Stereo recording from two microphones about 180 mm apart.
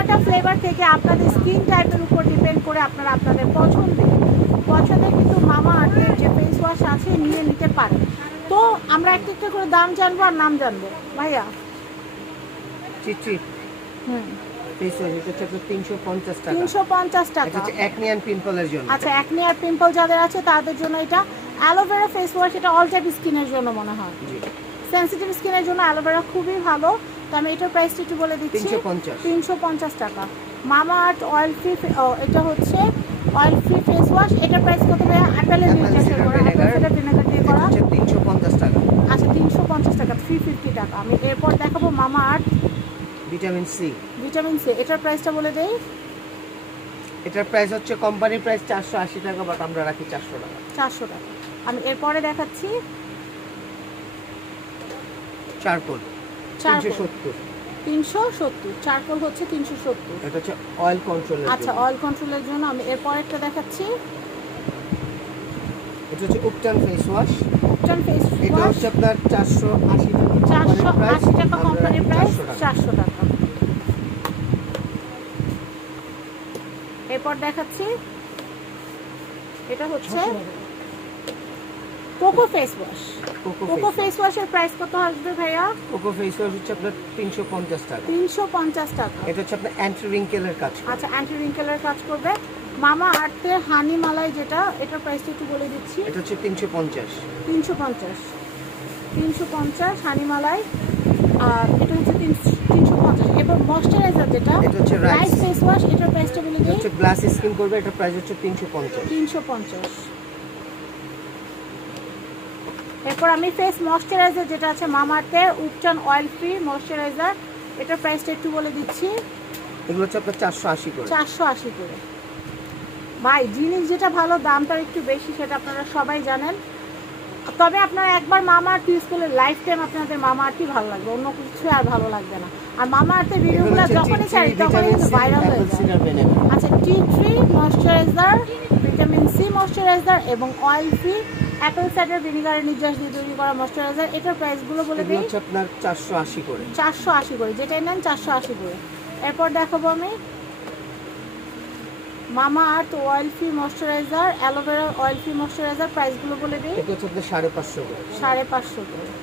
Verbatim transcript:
একটা ফ্লেভার থেকে আপনাদের স্কিন টাইপের উপর ডিপেন্ড করে আপনারা আপনাদের পছন্দের পছন্দে কিন্তু মামা আর্থের যে ফেস ওয়াশ আছে নিয়ে নিতে পারেন। তো আমরা একটা একটা করে দাম জানবো আর নাম জানবো। ভাইয়া চিচি হুম ফেস ওয়াশ এটা হচ্ছে তিনশো পঞ্চাশ টাকা তিনশো পঞ্চাশ টাকা এটা হচ্ছে অ্যাকনি এন্ড পিম্পলের জন্য। আচ্ছা অ্যাকনি আর পিম্পল যাদের আছে তাদের জন্য এটা অ্যালোভেরা ফেস ওয়াশ। এটা অল টাইপ স্কিনের জন্য মনে হয়, সেনসিটিভ স্কিনের জন্য অ্যালোভেরা খুবই ভালো। তো আমি এটার প্রাইসটা একটু বলে দিচ্ছি, তিনশো পঞ্চাশ টাকা। মামা আর্থ অয়েল ফ্রি, এটা হচ্ছে অয়েল ফ্রি ফেস ওয়াশ। এটার প্রাইস কত ভাইয়া? অ্যাপেলের ভিনেগার করা, অ্যাপেলের ভিনেগার দিয়ে করা, তিনশো পঞ্চাশ টাকা। আচ্ছা তিনশো পঞ্চাশ টাকা, তিনশো পঞ্চাশ টাকা। আমি এরপর দেখাবো মামা আর্থ ভিটামিন সি। ভিটামিন সি এটার প্রাইসটা বলে দেই। এটার প্রাইস হচ্ছে কোম্পানির প্রাইস চারশো আশি টাকা, বাট আমরা রাখি চারশো টাকা। চারশো টাকা। আমি এরপরে দেখাচ্ছি চারকোল তিনশো সত্তর। তিনশো সত্তর চারকোল হচ্ছে তিনশো সত্তর। এটা হচ্ছে অয়েল কন্ট্রোলের জন্য। আচ্ছা অয়েল কন্ট্রোলের জন্য। আমি এরপর একটা দেখাচ্ছি, এটা হচ্ছে উপটান ফেস ওয়াশ। উপটান ফেস ওয়াশ এটা হচ্ছে আপনার চারশো আশি টাকা। চারশো আশি টাকা কোম্পানির প্রাইস, চারশো টাকা। এরপর দেখাচ্ছি এটা হচ্ছে cocoa face wash. Cocoa face ওয়াশের প্রাইস কত আসবে ভাইয়া? কোকো ফেস ওয়াশ হচ্ছে আপনার তিনশো পঞ্চাশ টাকা। তিনশো পঞ্চাশ টাকা। এটা হচ্ছে আপনার অ্যান্টি রিঙ্কেলের কাজ। আচ্ছা অ্যান্টি রিঙ্কেলের কাজ করবে। মামা আর্থের হানি মালাই যেটা, এটার প্রাইসটা একটু বলে দিচ্ছি। এটা হচ্ছে তিনশো পঞ্চাশ। তিনশো পঞ্চাশ তিনশো পঞ্চাশ হানি মালাই, আর এটা হচ্ছে তিনশো পঞ্চাশ। এরপর ময়শ্চারাইজার যেটা, এটা হচ্ছে রাইস ফেস ওয়াশ। এটার প্রাইসটা বলে দিই। এটা হচ্ছে গ্লাস স্কিন করবে, এটার প্রাইস হচ্ছে তিনশো পঞ্চাশ। তিনশো পঞ্চাশ। এরপর আমি ফেস ময়শ্চারাইজার যেটা আছে মামা আর্থের উপটান অয়েল ফ্রি ময়শ্চারাইজার, এটার প্রাইসটা একটু বলে দিচ্ছি। এগুলো হচ্ছে আপনার চারশো আশি করে। চারশো আশি করে। ভাই জিনিস যেটা ভালো দামটা একটু বেশি, সেটা আপনারা সবাই জানেন। তবে আপনারা একবার মামা আর্থ ইউজ করলে লাইফ টাইম আপনাদের মামা আর্থই ভালো লাগবে, অন্য কিছু আর ভালো লাগবে না। আর মামা আর্থের ভিডিওগুলো যখনই ছাড়ি তখনই কিন্তু ভাইরাল হয়ে যায়। আচ্ছা tea tree moisturiser, vitamin C moisturiser এবং অয়েল ফ্রি অ্যাপেল সাইডার ভিনেগারের নির্যাস দিয়ে তৈরি করা ময়শ্চারাইজার। এটার প্রাইসগুলো বলে দিই। হচ্ছে আপনার চারশো আশি করে। চারশো আশি করে, যেটাই নেন চারশো আশি করে। এরপর দেখাবো আমি মামা আর্থ oil free moisturiser, aloe vera oil free moisturiser, প্রাইসগুলো বলে দিই। এটা হচ্ছে আপনার সাড়ে পাঁচশো করে। সাড়ে পাঁচশো করে।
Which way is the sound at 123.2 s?
15° left (ahead or behind).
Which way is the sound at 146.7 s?
20° left (ahead or behind).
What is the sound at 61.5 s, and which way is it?
Speech, 20° left (ahead or behind).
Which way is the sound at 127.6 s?
15° left (ahead or behind).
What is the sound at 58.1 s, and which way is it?
Speech, 25° left (ahead or behind).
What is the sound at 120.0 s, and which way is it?
Speech, 15° right (ahead or behind).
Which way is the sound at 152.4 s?
20° left (ahead or behind).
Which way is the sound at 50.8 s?
15° left (ahead or behind).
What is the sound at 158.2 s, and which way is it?
Speech, 20° left (ahead or behind).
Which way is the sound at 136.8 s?
20° left (ahead or behind).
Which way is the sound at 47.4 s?
Centre (ahead or behind).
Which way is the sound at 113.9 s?
15° left (ahead or behind).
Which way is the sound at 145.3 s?
15° right (ahead or behind).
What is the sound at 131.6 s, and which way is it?
Speech, 15° left (ahead or behind).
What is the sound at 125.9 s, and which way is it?
Speech, 15° left (ahead or behind).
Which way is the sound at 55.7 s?
Centre (ahead or behind).